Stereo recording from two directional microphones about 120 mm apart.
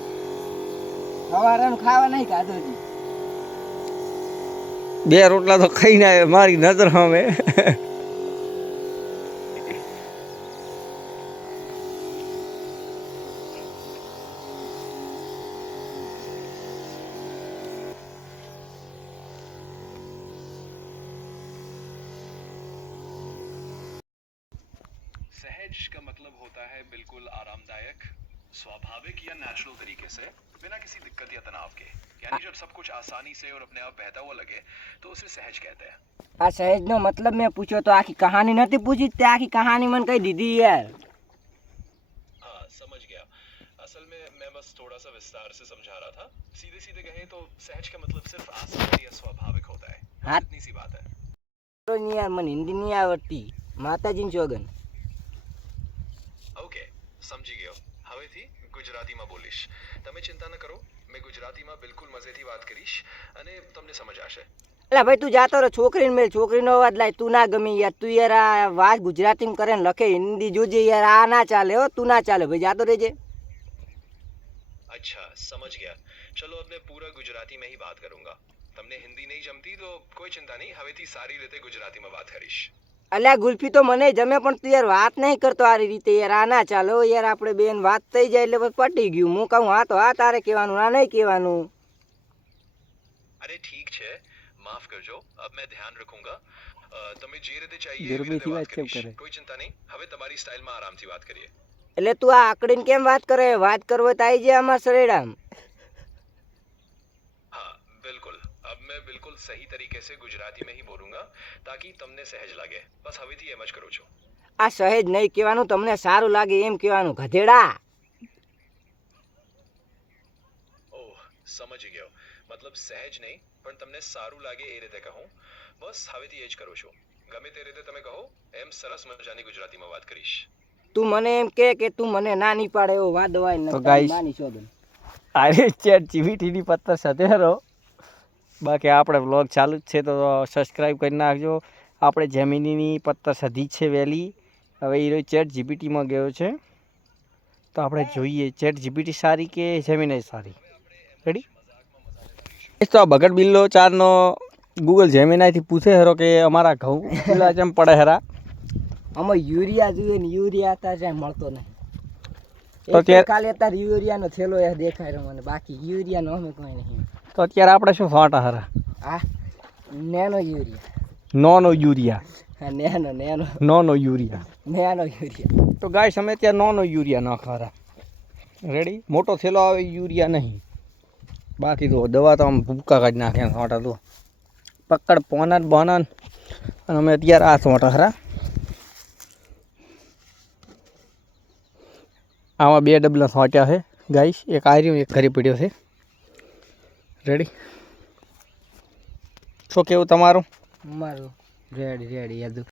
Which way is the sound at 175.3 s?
Centre (ahead or behind).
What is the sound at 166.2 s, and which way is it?
Speech, 40° right (ahead or behind).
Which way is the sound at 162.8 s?
Centre (ahead or behind).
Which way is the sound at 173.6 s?
5° right (ahead or behind).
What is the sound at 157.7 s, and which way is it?
Speech, 5° right (ahead or behind).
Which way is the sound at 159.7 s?
35° right (ahead or behind).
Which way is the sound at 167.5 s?
20° right (ahead or behind).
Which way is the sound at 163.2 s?
20° right (ahead or behind).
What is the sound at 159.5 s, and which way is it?
Speech, 15° right (ahead or behind).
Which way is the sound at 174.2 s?
25° right (ahead or behind).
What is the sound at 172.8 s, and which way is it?
Speech, 30° right (ahead or behind).